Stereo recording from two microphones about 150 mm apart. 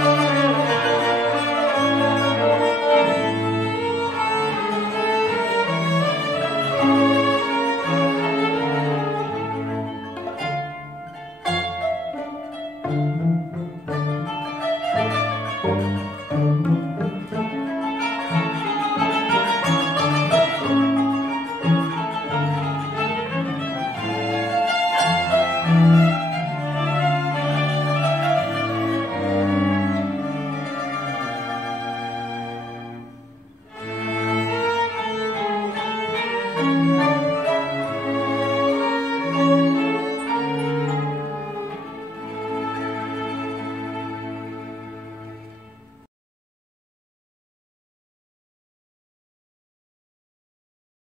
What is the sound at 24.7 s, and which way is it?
Music, centre (ahead or behind).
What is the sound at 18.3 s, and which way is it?
Music, centre (ahead or behind).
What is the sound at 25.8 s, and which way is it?
Violin, 20° left (ahead or behind).